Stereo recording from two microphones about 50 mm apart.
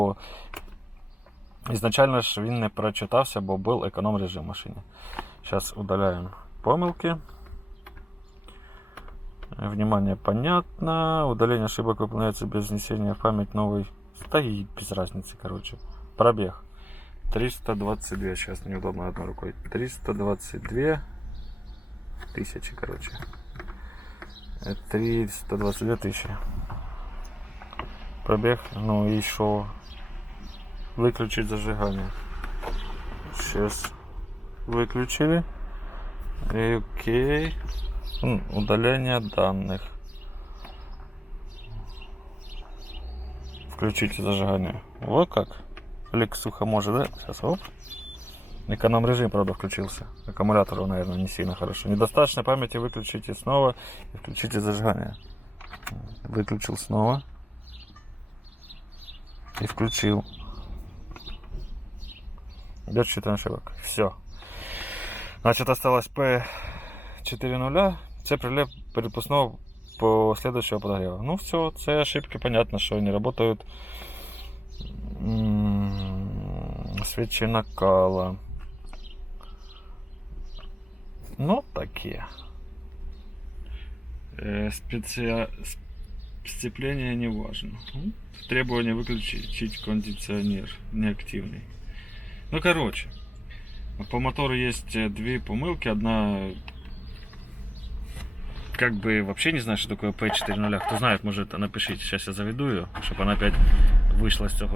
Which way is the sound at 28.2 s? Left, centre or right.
Right.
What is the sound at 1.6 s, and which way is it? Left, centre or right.
Speech, right.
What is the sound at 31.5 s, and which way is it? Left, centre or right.
Speech, right.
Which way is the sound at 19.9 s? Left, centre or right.
Right.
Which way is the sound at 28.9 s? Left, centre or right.
Right.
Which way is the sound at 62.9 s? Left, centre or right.
Right.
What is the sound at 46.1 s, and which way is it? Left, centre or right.
Speech, right.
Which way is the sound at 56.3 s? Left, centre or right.
Right.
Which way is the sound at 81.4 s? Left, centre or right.
Right.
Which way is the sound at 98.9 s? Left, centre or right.
Centre.